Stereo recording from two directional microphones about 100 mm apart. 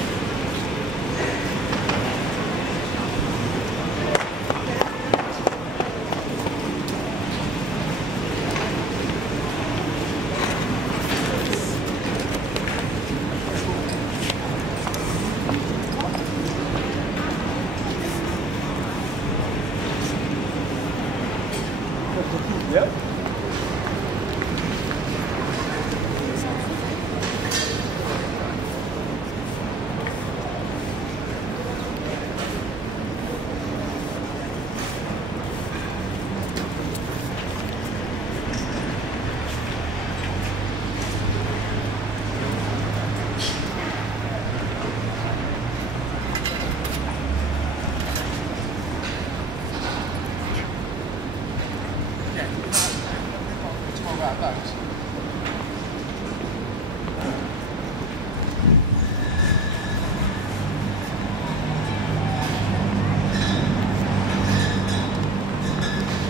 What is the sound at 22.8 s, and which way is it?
Speech, 40° right (ahead or behind).